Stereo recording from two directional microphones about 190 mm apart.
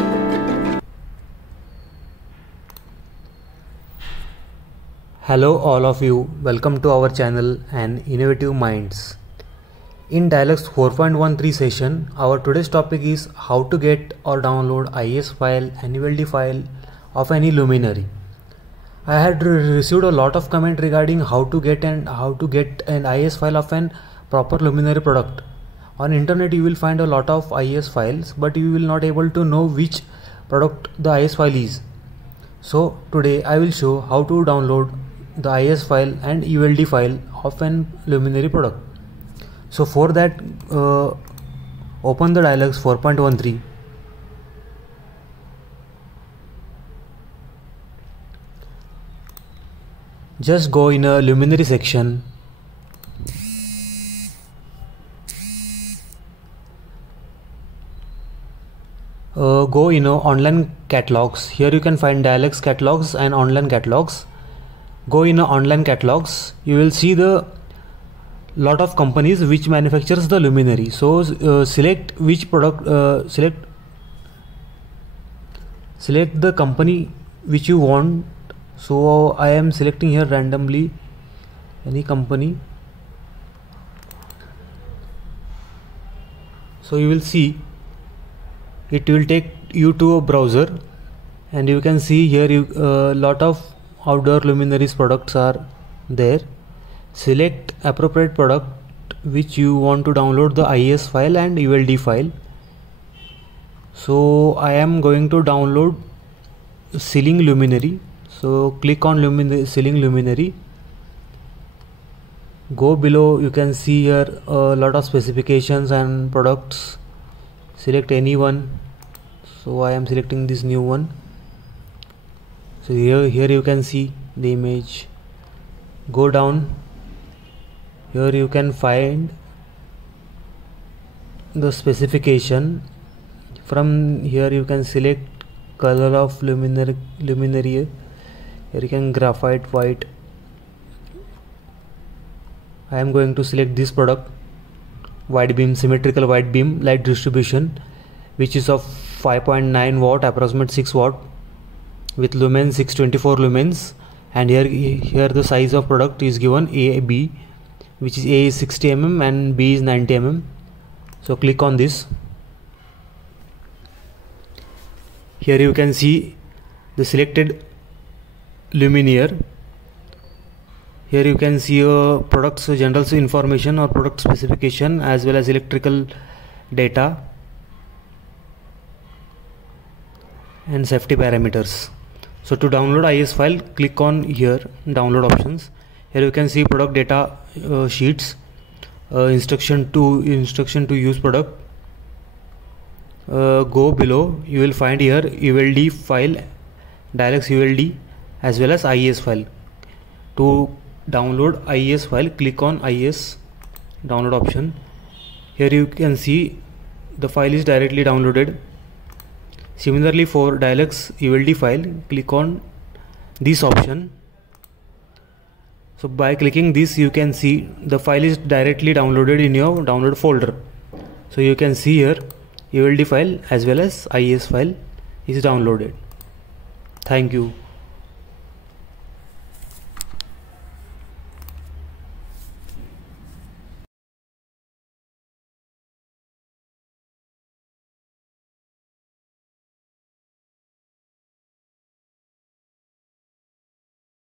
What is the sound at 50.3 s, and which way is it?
Speech, 25° right (ahead or behind).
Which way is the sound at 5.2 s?
30° right (ahead or behind).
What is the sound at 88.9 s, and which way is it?
A man's voice, 35° right (ahead or behind).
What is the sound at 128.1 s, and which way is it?
Speech, 30° right (ahead or behind).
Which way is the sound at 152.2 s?
35° right (ahead or behind).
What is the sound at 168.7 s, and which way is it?
Speech, 55° right (ahead or behind).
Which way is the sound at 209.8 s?
55° right (ahead or behind).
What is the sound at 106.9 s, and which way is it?
A man's voice, 35° right (ahead or behind).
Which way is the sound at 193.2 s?
55° right (ahead or behind).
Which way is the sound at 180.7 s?
55° right (ahead or behind).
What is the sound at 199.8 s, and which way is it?
Speech, 55° right (ahead or behind).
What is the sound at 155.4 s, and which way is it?
Speech, 35° right (ahead or behind).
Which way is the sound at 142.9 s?
35° right (ahead or behind).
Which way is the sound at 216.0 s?
50° right (ahead or behind).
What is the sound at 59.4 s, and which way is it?
Speech, 30° right (ahead or behind).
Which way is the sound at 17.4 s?
25° right (ahead or behind).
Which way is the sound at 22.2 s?
25° right (ahead or behind).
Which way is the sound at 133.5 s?
30° right (ahead or behind).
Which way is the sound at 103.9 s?
30° right (ahead or behind).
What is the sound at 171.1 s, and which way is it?
Speech, 55° right (ahead or behind).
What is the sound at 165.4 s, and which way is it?
Speech, 50° right (ahead or behind).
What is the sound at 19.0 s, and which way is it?
Speech, 25° right (ahead or behind).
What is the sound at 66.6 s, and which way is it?
Speech, 25° right (ahead or behind).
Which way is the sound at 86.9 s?
30° right (ahead or behind).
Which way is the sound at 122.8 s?
35° right (ahead or behind).